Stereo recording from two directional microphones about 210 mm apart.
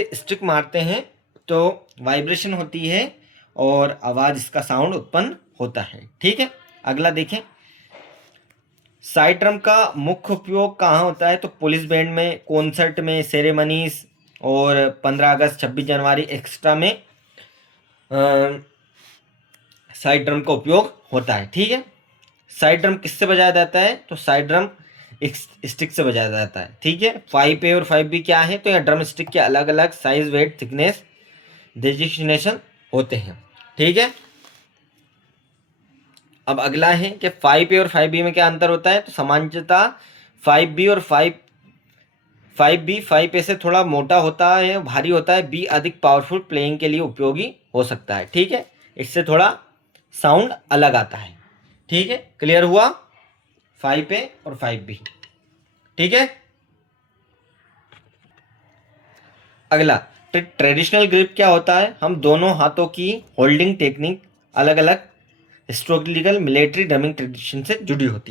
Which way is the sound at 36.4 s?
30° right (ahead or behind).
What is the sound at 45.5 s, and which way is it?
Speech, 30° right (ahead or behind).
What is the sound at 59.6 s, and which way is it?
Speech, 25° right (ahead or behind).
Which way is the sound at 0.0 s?
25° right (ahead or behind).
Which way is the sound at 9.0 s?
35° right (ahead or behind).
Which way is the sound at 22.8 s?
30° right (ahead or behind).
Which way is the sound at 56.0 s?
25° right (ahead or behind).